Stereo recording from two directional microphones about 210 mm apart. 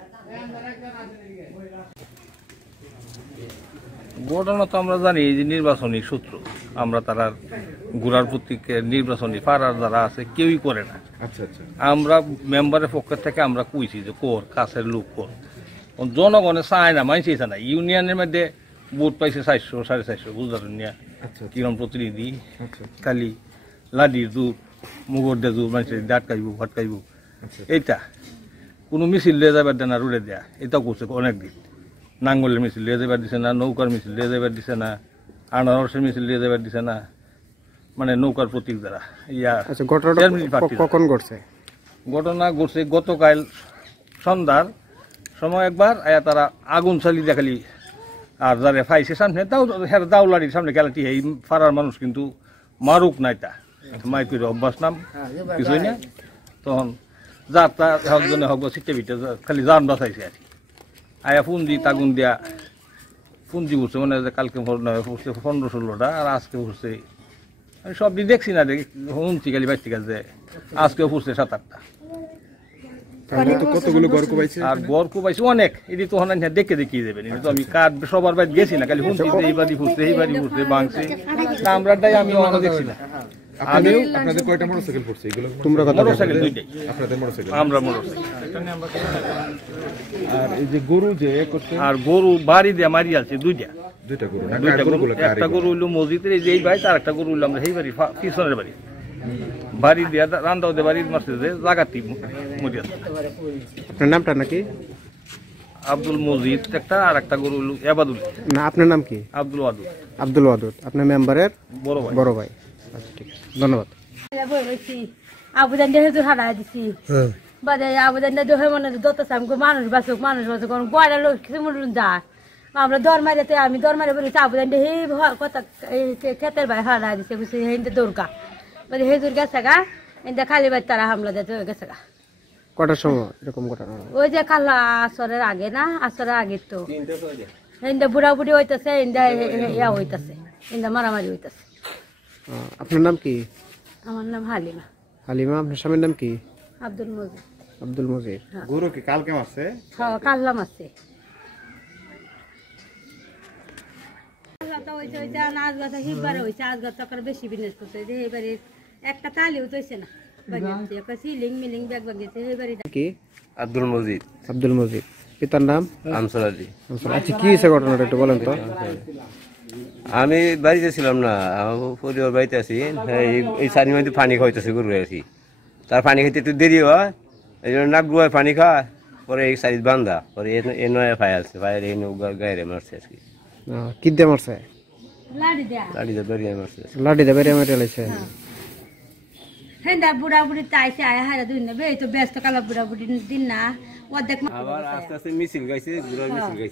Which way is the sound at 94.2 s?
55° right (ahead or behind).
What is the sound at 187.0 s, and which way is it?
Speech, 10° right (ahead or behind).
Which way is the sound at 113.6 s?
Centre (ahead or behind).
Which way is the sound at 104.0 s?
Centre (ahead or behind).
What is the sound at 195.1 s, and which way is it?
Speech, 60° left (ahead or behind).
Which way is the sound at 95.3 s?
10° left (ahead or behind).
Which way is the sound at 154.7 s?
45° right (ahead or behind).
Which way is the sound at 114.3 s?
15° right (ahead or behind).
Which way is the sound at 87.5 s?
Centre (ahead or behind).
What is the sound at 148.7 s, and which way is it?
Speech, 50° right (ahead or behind).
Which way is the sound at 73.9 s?
55° right (ahead or behind).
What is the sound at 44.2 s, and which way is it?
A man's voice, centre (ahead or behind).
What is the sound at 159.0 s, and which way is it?
Speech, 50° right (ahead or behind).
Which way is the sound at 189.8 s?
45° right (ahead or behind).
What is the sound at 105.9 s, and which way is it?
A man's voice, 5° left (ahead or behind).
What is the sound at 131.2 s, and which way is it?
Speech, centre (ahead or behind).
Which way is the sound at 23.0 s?
Centre (ahead or behind).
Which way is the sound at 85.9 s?
5° left (ahead or behind).